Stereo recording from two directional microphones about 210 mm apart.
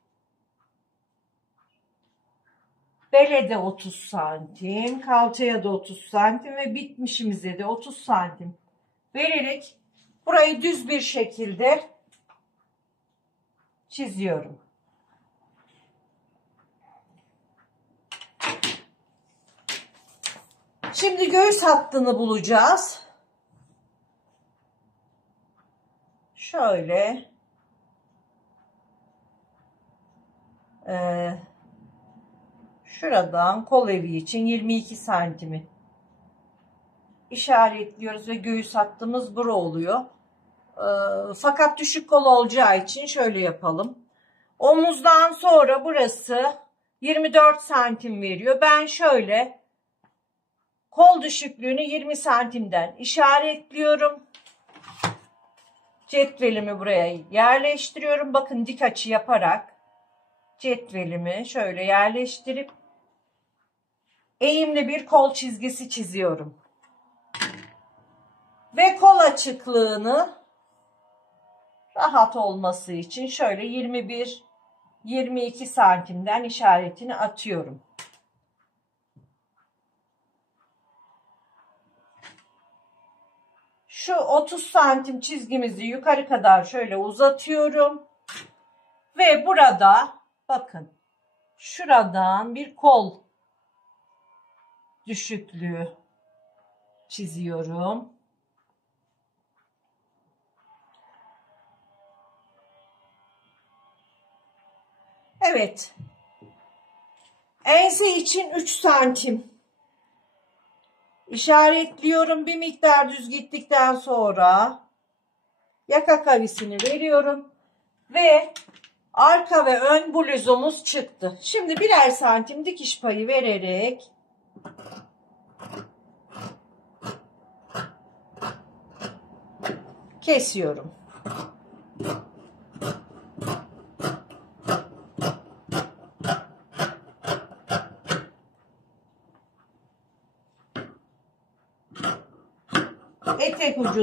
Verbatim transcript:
Bele de otuz santim, kalçaya da otuz santim ve bitmişimize de otuz santim vererek burayı düz bir şekilde çiziyorum. Şimdi göğüs hattını bulacağız. Şöyle e, şuradan kol evi için yirmi iki santimi işaretliyoruz ve göğüs hattımız bura oluyor. E, fakat düşük kol olacağı için şöyle yapalım. Omuzdan sonra burası yirmi dört santim veriyor. Ben şöyle kol düşüklüğünü yirmi santimden işaretliyorum. Cetvelimi buraya yerleştiriyorum. Bakın dik açı yaparak cetvelimi şöyle yerleştirip eğimli bir kol çizgisi çiziyorum. Ve kol açıklığını rahat olması için şöyle yirmi bir yirmi iki santimden işaretini atıyorum. Şu otuz santim çizgimizi yukarı kadar şöyle uzatıyorum. Ve burada bakın şuradan bir kol düşüklüğü çiziyorum. Evet. Ense için üç santim işaretliyorum. Bir miktar düz gittikten sonra yaka kavisini veriyorum ve arka ve ön bluzumuz çıktı. Şimdi birer santim dikiş payı vererek kesiyorum. Etek ucu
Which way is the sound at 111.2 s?
20° left (ahead or behind).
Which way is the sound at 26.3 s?
10° left (ahead or behind).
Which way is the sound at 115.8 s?
15° left (ahead or behind).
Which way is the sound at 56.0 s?
10° left (ahead or behind).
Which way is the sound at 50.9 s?
5° left (ahead or behind).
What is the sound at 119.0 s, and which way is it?
A woman's voice, 15° left (ahead or behind).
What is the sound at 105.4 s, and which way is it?
A woman's voice, 15° left (ahead or behind).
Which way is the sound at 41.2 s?
15° left (ahead or behind).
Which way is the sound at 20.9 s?
15° left (ahead or behind).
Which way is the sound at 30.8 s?
10° left (ahead or behind).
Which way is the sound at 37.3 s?
10° left (ahead or behind).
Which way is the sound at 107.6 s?
15° left (ahead or behind).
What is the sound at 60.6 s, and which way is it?
A woman's voice, 5° left (ahead or behind).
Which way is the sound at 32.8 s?
10° left (ahead or behind).